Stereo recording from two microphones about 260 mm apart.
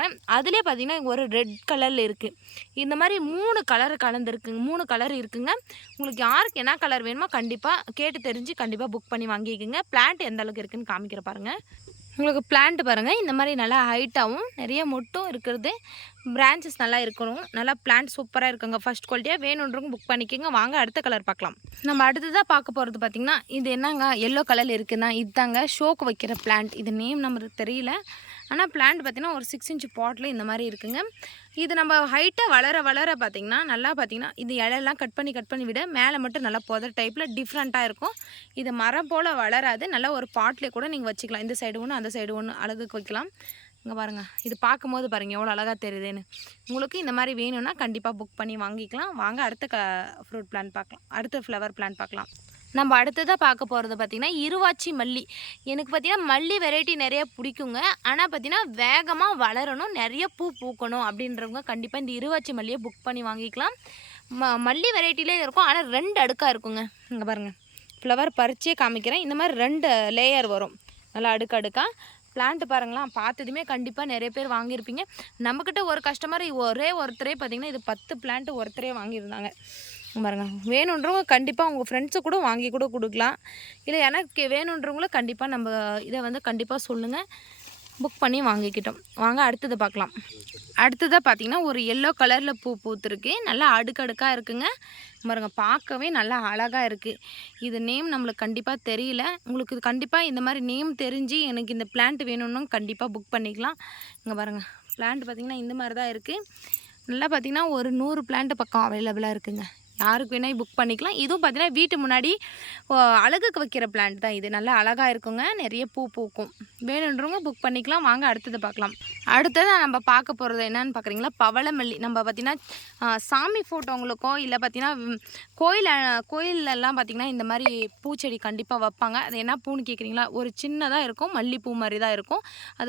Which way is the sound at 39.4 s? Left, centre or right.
Right.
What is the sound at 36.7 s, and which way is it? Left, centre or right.
Speech, centre.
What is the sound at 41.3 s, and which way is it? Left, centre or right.
Speech, right.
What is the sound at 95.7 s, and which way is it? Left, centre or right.
Speech, centre.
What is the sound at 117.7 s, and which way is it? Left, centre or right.
Speech, right.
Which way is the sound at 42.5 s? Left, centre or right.
Right.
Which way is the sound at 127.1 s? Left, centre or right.
Centre.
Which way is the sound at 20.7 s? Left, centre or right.
Right.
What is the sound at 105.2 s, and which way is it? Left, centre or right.
Speech, right.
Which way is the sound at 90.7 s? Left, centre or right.
Centre.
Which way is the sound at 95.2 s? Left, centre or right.
Right.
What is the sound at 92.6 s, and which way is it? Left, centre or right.
Speech, centre.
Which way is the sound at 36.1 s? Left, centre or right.
Right.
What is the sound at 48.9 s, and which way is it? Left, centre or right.
Speech, centre.